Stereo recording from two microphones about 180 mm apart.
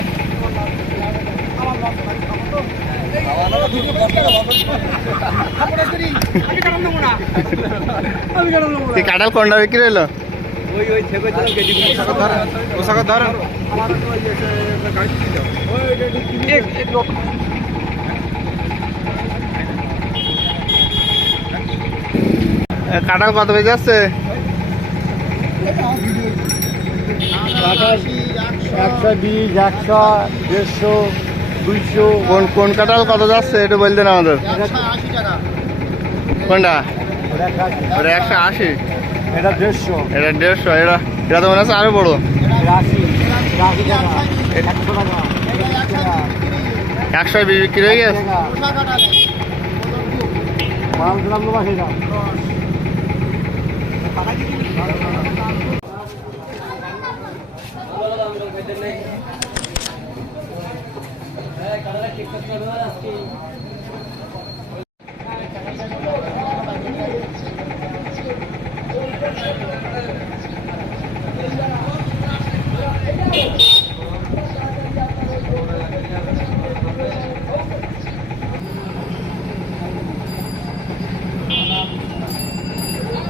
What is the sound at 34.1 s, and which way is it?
Speech, 5° left (ahead or behind).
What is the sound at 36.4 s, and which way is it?
Speech, centre (ahead or behind).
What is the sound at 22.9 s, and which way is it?
Speech, 10° right (ahead or behind).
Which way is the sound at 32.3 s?
15° right (ahead or behind).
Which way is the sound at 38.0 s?
10° left (ahead or behind).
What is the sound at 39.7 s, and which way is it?
Speech, centre (ahead or behind).